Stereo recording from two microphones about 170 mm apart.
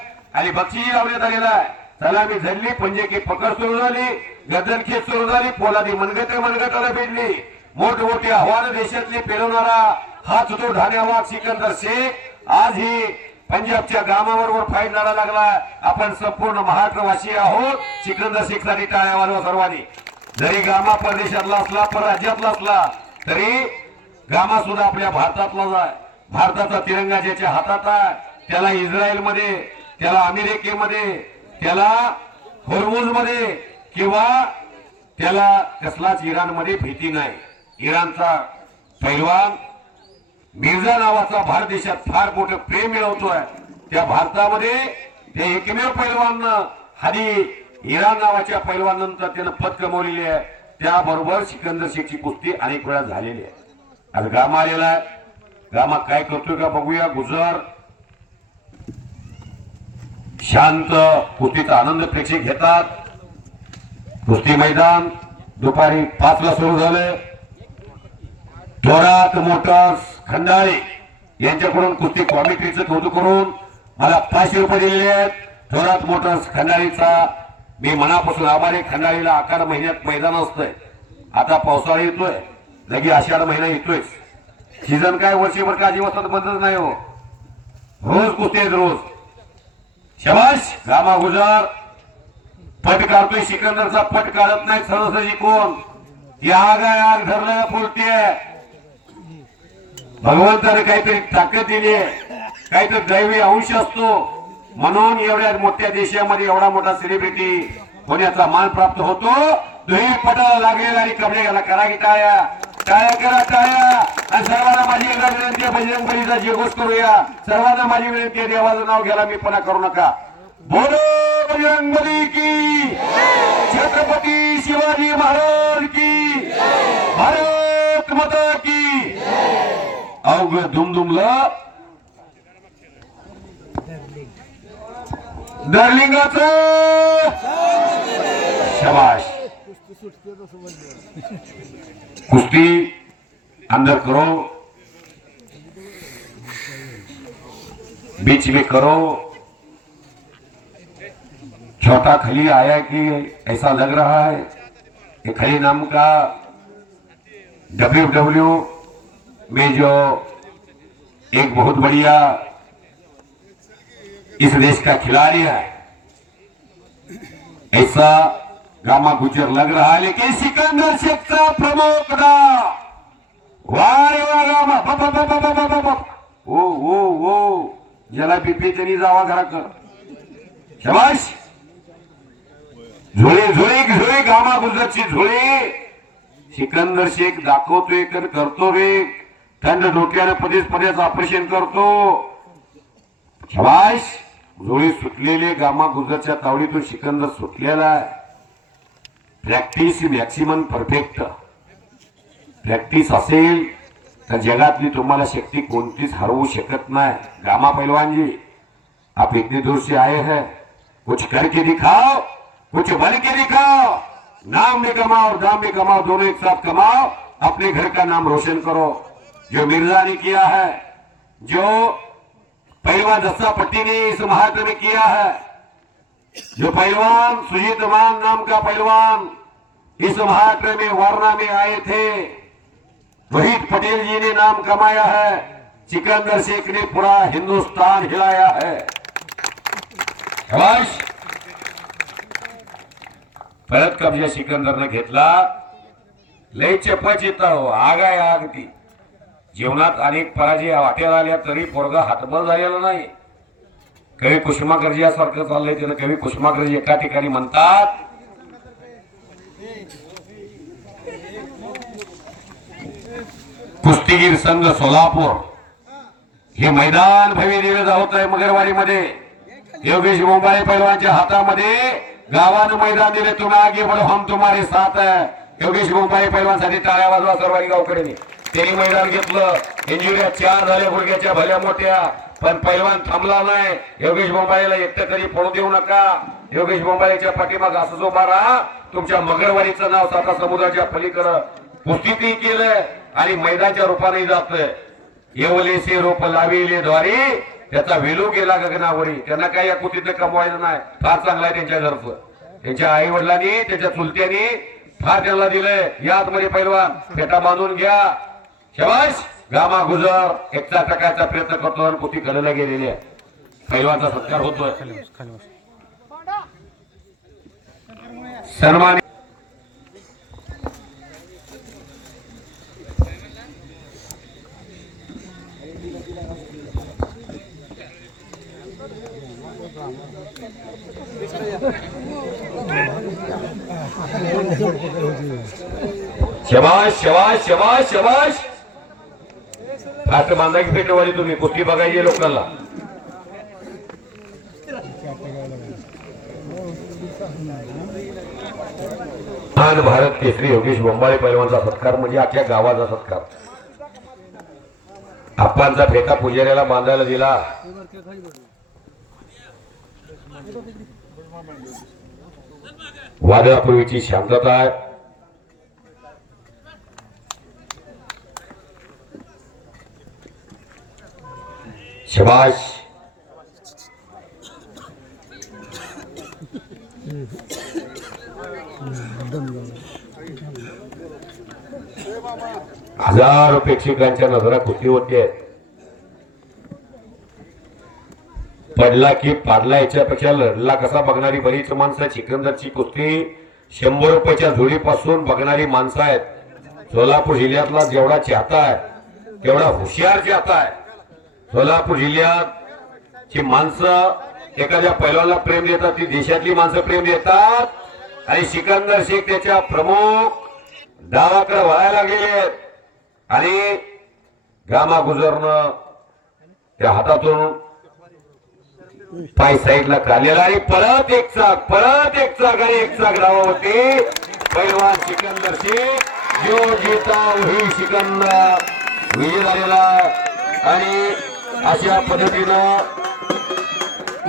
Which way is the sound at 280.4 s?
30° right (ahead or behind).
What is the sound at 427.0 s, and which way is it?
A man's voice, 25° right (ahead or behind).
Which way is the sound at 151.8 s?
15° right (ahead or behind).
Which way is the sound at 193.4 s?
20° right (ahead or behind).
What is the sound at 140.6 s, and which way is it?
Speech, 70° left (ahead or behind).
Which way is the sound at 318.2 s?
30° right (ahead or behind).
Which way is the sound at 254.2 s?
30° right (ahead or behind).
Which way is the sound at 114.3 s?
15° right (ahead or behind).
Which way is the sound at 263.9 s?
35° right (ahead or behind).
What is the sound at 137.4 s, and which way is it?
Music, 85° left.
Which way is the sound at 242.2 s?
70° left (ahead or behind).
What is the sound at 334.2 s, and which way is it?
Chatter, 85° left.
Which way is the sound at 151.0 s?
55° left (ahead or behind).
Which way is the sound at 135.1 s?
20° right (ahead or behind).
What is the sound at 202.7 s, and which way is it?
A man's voice, 25° right (ahead or behind).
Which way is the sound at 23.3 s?
20° right (ahead or behind).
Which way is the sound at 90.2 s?
15° right (ahead or behind).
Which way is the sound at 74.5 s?
20° right (ahead or behind).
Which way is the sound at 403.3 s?
40° right (ahead or behind).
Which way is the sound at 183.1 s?
15° right (ahead or behind).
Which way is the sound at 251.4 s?
35° right (ahead or behind).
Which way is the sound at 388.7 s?
25° right (ahead or behind).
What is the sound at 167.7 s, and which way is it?
A man's voice, 15° right (ahead or behind).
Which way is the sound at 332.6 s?
90° left.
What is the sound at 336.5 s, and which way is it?
A man's voice, 30° right (ahead or behind).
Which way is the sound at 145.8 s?
10° left (ahead or behind).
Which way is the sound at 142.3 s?
5° right (ahead or behind).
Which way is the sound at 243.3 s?
30° right (ahead or behind).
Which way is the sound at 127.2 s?
20° right (ahead or behind).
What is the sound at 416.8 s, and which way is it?
A man's voice, 25° right (ahead or behind).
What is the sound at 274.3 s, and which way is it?
A man's voice, 30° right (ahead or behind).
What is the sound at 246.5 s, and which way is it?
Speech, 35° right (ahead or behind).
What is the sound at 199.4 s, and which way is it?
A man's voice, 20° right (ahead or behind).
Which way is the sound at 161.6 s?
20° right (ahead or behind).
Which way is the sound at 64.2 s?
20° right (ahead or behind).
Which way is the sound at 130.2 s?
15° right (ahead or behind).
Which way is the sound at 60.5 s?
20° right (ahead or behind).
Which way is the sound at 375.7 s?
Centre (ahead or behind).